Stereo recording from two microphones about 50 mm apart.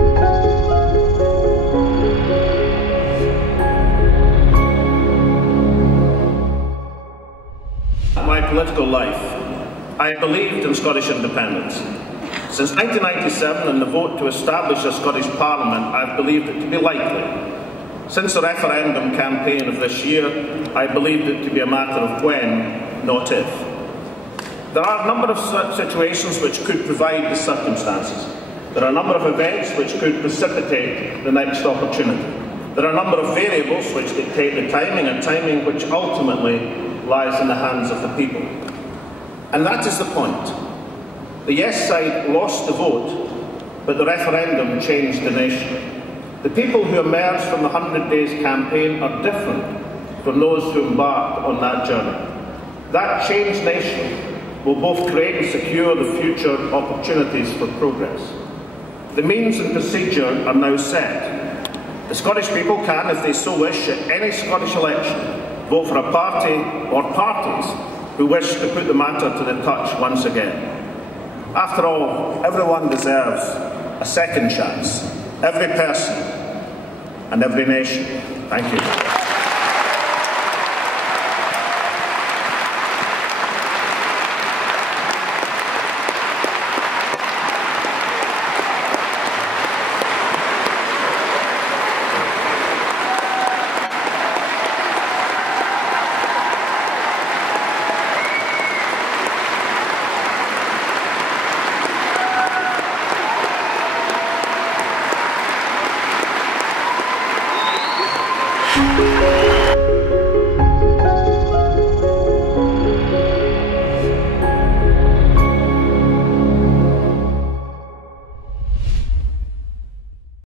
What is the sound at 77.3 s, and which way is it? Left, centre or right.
A man's voice, left.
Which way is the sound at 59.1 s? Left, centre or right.
Left.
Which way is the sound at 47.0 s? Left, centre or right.
Left.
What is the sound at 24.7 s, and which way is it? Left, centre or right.
A man's voice, left.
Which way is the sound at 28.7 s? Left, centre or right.
Left.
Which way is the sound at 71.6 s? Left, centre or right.
Left.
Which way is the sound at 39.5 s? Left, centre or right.
Left.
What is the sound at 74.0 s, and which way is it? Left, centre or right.
A man's voice, left.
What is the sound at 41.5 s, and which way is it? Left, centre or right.
A man's voice, left.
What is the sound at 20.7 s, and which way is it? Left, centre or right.
A man's voice, left.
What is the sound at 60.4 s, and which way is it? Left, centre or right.
A man's voice, left.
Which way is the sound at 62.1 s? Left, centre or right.
Left.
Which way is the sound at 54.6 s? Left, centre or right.
Left.